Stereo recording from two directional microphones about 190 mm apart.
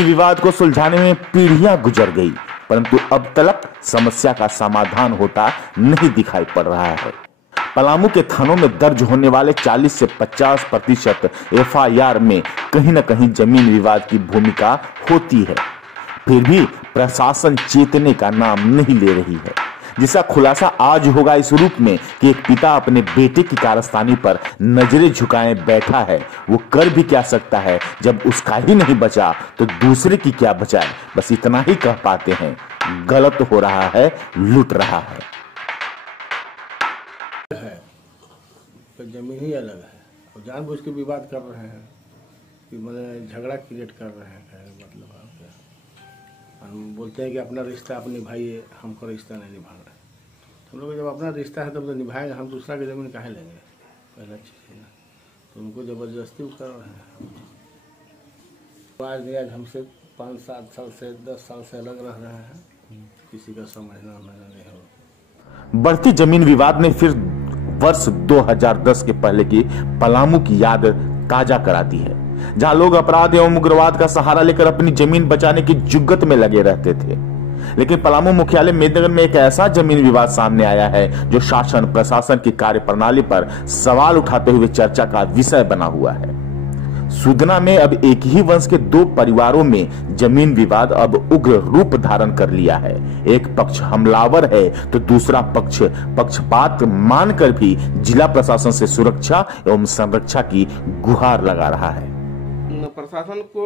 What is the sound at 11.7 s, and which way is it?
Speech, 30° left (ahead or behind).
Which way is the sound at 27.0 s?
30° left (ahead or behind).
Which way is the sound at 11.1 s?
Centre (ahead or behind).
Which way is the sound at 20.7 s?
30° left (ahead or behind).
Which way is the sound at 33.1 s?
35° left (ahead or behind).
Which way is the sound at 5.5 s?
Centre (ahead or behind).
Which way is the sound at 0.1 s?
30° left (ahead or behind).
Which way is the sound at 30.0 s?
30° left (ahead or behind).